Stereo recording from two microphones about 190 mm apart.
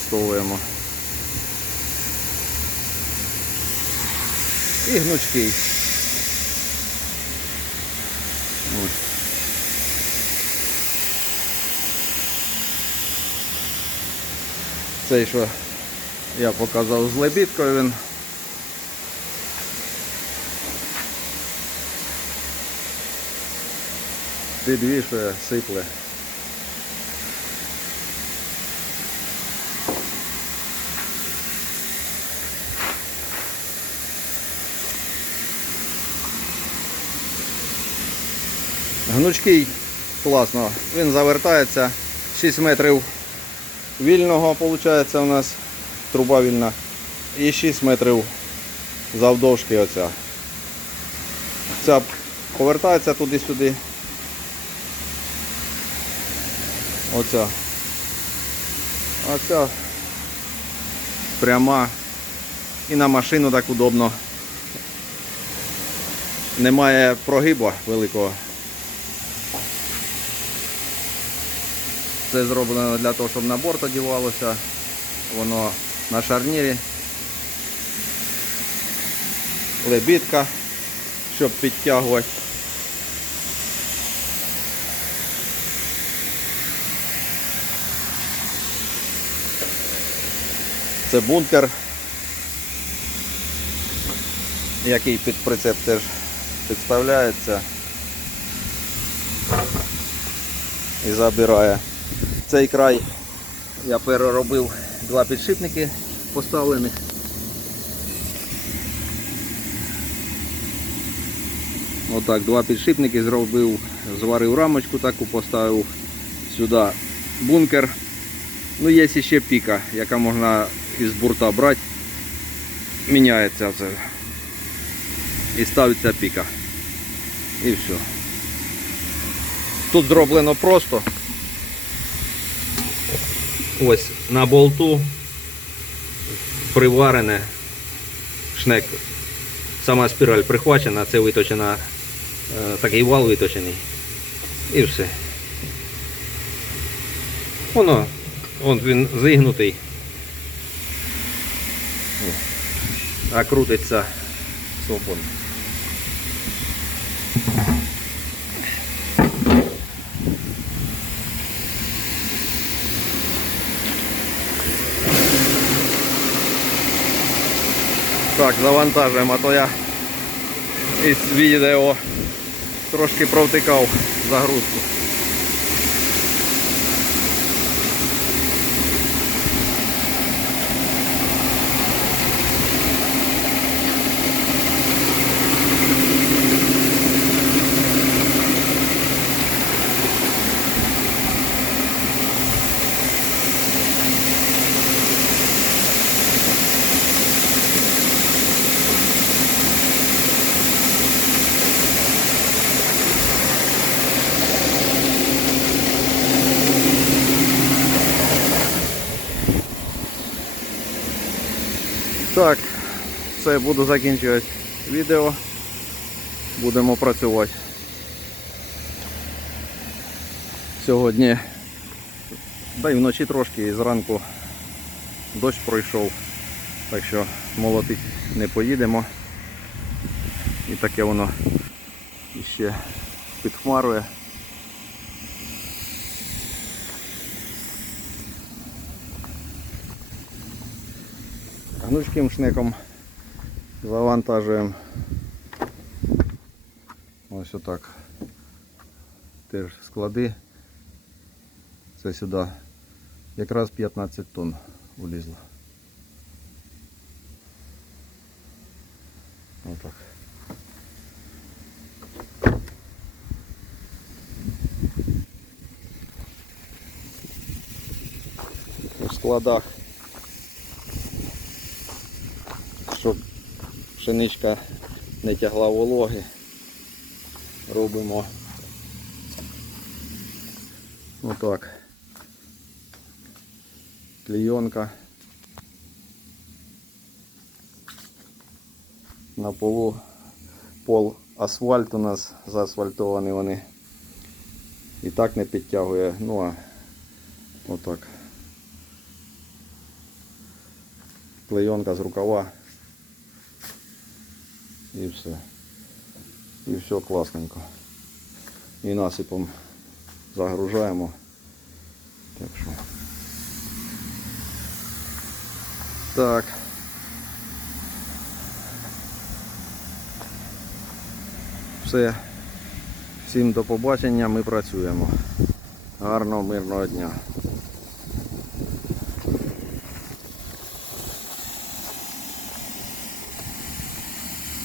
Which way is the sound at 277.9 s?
60° left (ahead or behind).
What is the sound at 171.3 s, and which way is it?
Speech, 5° right (ahead or behind).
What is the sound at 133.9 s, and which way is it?
Speech, centre (ahead or behind).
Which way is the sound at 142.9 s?
5° left (ahead or behind).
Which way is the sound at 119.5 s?
Centre (ahead or behind).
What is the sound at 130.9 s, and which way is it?
Speech, 10° right (ahead or behind).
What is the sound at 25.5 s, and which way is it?
Speech, 5° right (ahead or behind).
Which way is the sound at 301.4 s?
20° right (ahead or behind).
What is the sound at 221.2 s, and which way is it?
Speech, 5° right (ahead or behind).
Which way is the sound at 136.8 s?
Centre (ahead or behind).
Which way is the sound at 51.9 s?
Centre (ahead or behind).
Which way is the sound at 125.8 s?
5° right (ahead or behind).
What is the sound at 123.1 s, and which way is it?
Speech, 15° right (ahead or behind).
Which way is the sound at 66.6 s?
5° right (ahead or behind).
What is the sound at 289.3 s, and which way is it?
Speech, 10° right (ahead or behind).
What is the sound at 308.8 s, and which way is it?
Speech, 5° right (ahead or behind).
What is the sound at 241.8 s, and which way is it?
Speech, 5° left (ahead or behind).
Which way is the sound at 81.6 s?
Centre (ahead or behind).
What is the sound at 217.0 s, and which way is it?
Speech, centre (ahead or behind).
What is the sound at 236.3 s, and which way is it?
Vehicle, 65° right (ahead or behind).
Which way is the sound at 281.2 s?
10° left (ahead or behind).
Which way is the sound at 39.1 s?
5° right (ahead or behind).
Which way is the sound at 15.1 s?
Centre (ahead or behind).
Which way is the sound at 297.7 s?
5° right (ahead or behind).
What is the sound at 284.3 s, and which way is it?
Speech, 15° left (ahead or behind).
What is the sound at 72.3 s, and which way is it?
Speech, 5° left (ahead or behind).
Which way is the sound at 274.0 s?
30° left (ahead or behind).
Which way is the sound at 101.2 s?
5° right (ahead or behind).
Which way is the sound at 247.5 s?
Centre (ahead or behind).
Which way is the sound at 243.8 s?
15° right (ahead or behind).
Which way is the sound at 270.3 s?
50° left (ahead or behind).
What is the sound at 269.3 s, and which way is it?
Speech, 25° left (ahead or behind).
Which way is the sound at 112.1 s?
Centre (ahead or behind).